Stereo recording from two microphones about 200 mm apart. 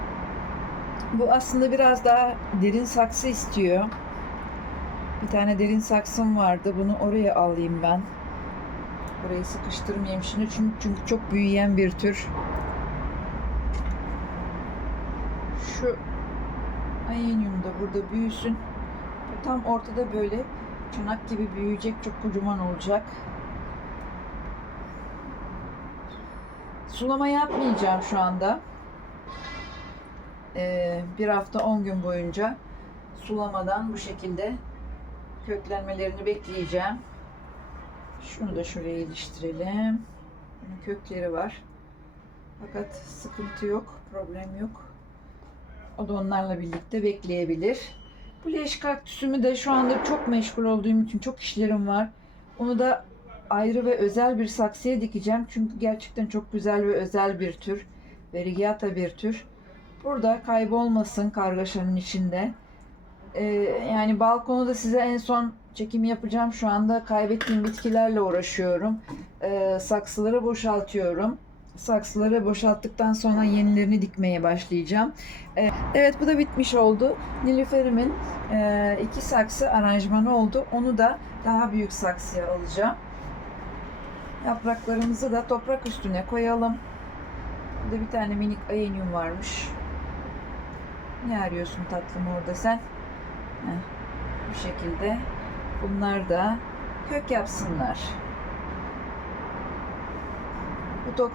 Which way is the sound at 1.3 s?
45° left (ahead or behind).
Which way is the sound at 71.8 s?
35° left (ahead or behind).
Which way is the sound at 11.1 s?
45° left (ahead or behind).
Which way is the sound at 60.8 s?
25° left (ahead or behind).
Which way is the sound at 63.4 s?
20° left (ahead or behind).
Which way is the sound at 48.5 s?
15° left (ahead or behind).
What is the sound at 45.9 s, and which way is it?
A woman's voice, 20° left (ahead or behind).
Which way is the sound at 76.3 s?
50° left (ahead or behind).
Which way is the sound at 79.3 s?
40° left (ahead or behind).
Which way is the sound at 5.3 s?
45° left (ahead or behind).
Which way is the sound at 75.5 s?
45° left (ahead or behind).